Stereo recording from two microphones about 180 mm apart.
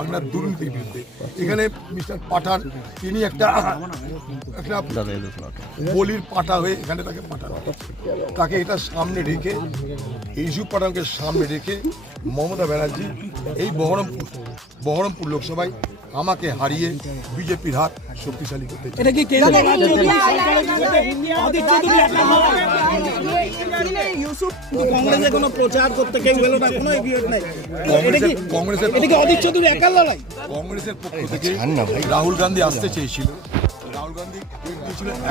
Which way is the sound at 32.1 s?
10° right (ahead or behind).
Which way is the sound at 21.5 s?
40° left (ahead or behind).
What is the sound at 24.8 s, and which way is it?
Speech, 55° left (ahead or behind).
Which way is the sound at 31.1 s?
50° right (ahead or behind).